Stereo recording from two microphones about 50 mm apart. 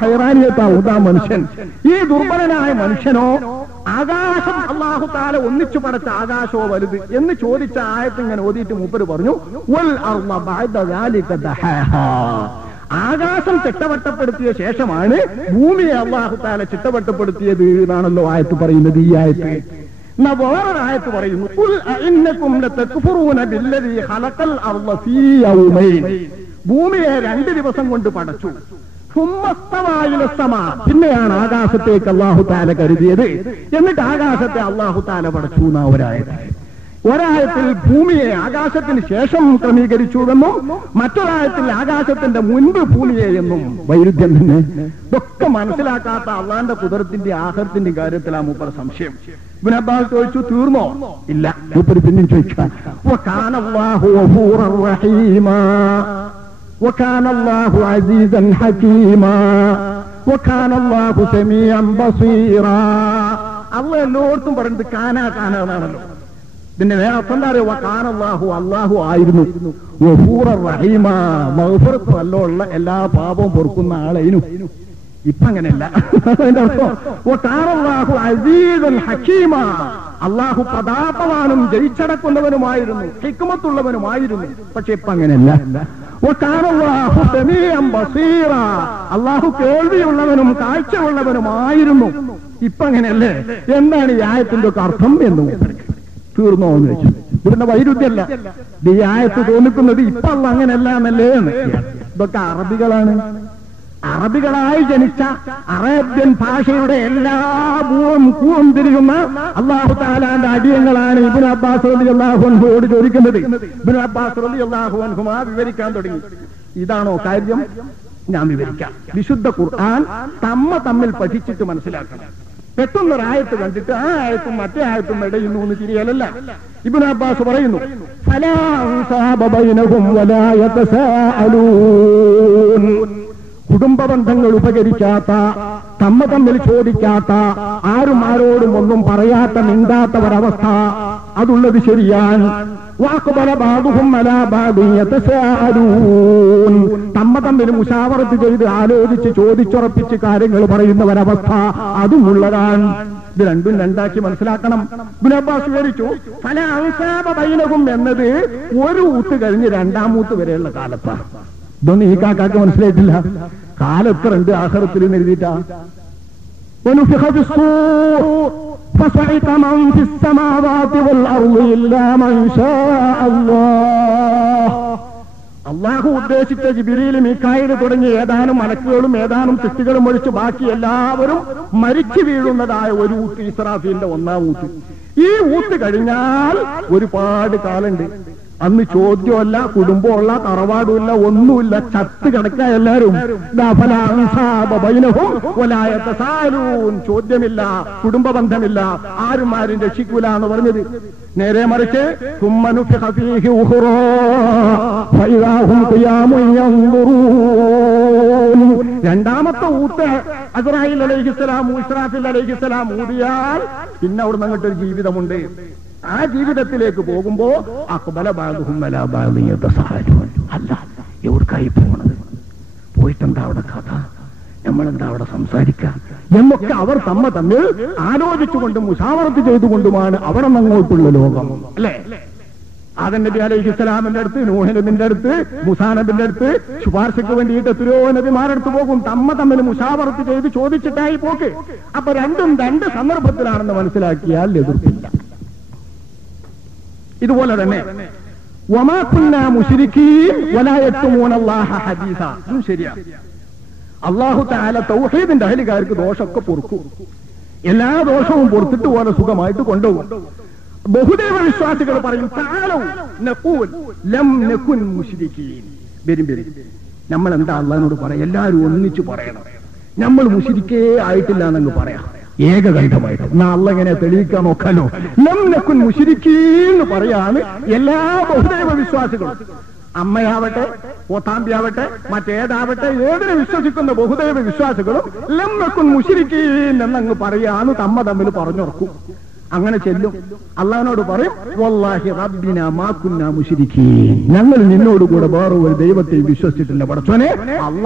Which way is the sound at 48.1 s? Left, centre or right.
Left.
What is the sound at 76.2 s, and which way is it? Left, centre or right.
Speech, left.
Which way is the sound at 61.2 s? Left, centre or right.
Left.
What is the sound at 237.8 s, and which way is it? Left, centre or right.
A man's voice, left.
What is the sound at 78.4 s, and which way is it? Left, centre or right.
Speech, left.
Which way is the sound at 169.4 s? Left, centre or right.
Left.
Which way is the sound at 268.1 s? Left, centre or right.
Left.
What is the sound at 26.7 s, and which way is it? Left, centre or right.
Speech, left.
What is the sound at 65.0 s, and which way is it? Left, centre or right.
Music, left.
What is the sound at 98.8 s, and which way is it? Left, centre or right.
A man's voice, left.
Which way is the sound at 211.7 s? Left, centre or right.
Left.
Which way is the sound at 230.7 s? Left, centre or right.
Left.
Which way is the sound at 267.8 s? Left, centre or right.
Centre.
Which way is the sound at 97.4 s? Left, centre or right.
Left.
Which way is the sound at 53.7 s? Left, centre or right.
Left.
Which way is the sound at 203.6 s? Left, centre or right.
Left.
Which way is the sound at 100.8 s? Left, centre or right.
Left.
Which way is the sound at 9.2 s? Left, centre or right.
Left.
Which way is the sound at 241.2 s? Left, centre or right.
Left.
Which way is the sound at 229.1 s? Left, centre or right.
Left.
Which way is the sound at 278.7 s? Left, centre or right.
Left.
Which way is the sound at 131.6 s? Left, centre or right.
Left.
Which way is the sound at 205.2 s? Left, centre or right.
Left.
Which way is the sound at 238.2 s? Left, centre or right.
Left.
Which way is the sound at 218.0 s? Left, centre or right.
Left.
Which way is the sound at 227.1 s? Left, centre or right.
Left.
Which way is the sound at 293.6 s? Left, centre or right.
Left.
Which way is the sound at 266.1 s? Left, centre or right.
Centre.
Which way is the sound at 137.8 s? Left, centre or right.
Left.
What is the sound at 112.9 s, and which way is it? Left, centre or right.
A man's voice, left.